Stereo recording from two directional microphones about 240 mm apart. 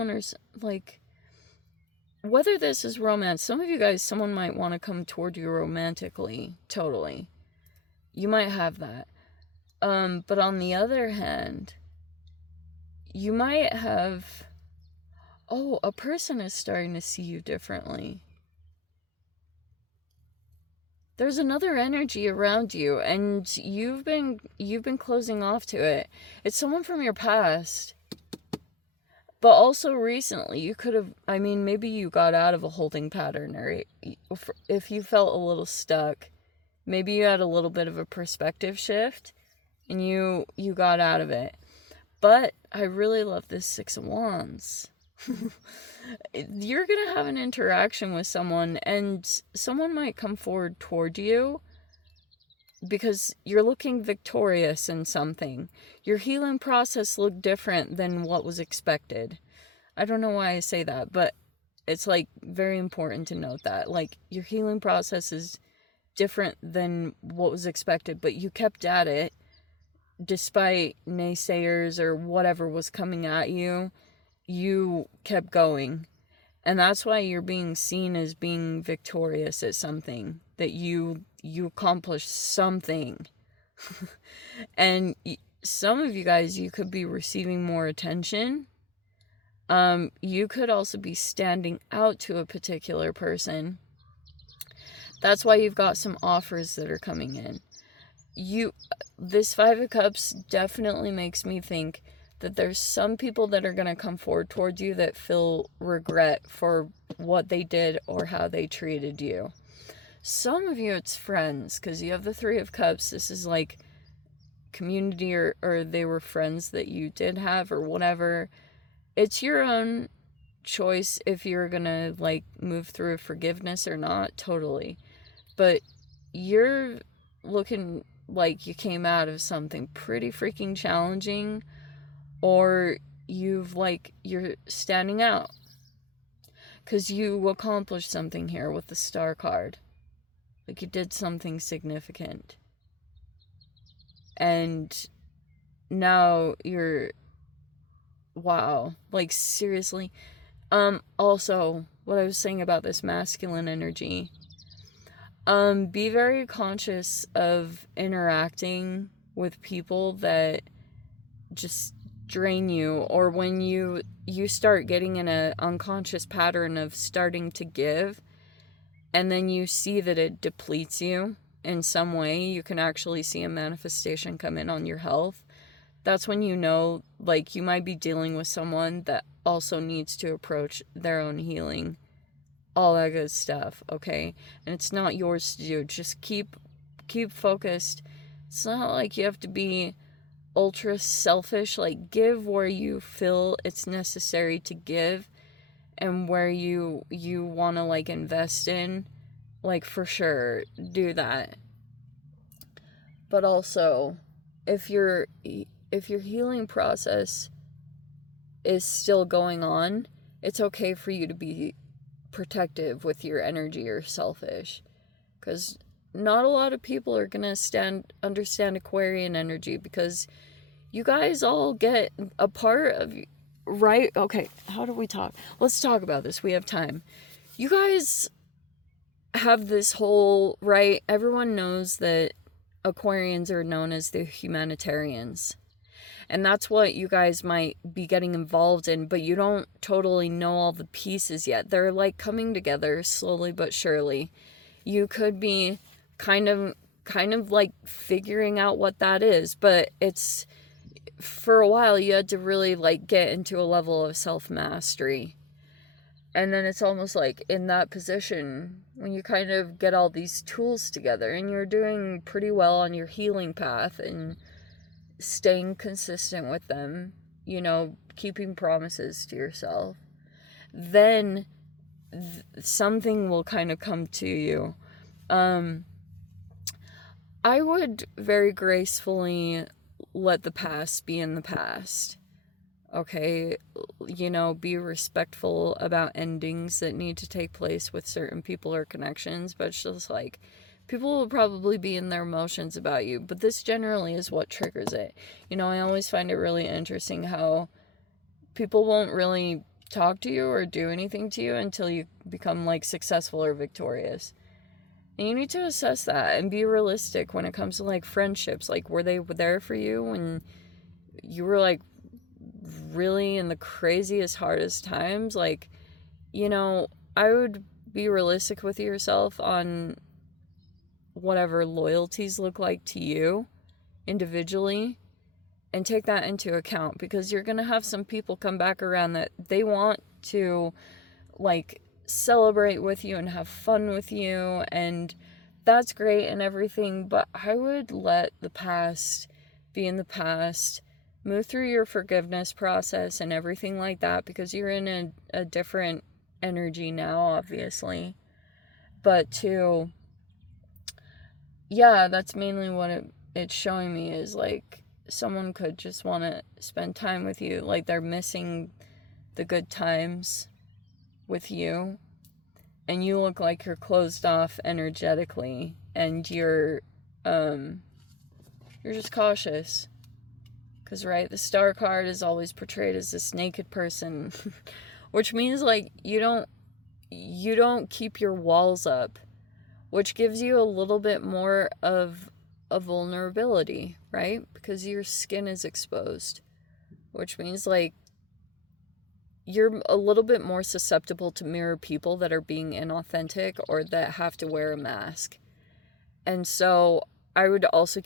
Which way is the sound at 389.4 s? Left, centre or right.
Left.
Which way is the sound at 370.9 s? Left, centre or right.
Left.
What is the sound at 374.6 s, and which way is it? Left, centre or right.
Speech, left.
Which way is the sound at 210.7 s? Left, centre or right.
Left.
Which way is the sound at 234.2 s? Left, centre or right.
Left.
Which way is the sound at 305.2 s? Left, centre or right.
Left.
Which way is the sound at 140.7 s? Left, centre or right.
Left.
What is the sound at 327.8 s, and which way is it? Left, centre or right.
Speech, left.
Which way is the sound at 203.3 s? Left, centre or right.
Left.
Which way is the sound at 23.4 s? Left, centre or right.
Left.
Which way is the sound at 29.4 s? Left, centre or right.
Left.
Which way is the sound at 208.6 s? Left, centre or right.
Left.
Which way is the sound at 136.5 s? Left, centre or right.
Left.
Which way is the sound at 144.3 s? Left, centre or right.
Left.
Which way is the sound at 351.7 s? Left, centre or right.
Left.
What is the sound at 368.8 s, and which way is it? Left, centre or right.
Speech, left.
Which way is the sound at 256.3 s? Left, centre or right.
Left.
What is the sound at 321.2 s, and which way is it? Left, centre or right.
Speech, left.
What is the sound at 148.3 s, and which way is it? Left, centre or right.
Speech, left.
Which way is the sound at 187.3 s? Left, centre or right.
Left.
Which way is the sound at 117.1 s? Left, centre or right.
Left.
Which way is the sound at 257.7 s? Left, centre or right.
Left.